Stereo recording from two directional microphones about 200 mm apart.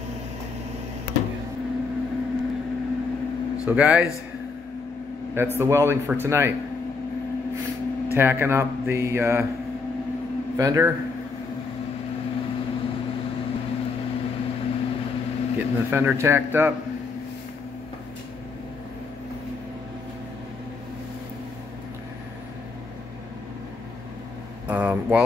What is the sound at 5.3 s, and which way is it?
Speech, 10° right (ahead or behind).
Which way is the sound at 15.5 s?
10° right (ahead or behind).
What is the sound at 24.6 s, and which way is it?
Speech, 5° right (ahead or behind).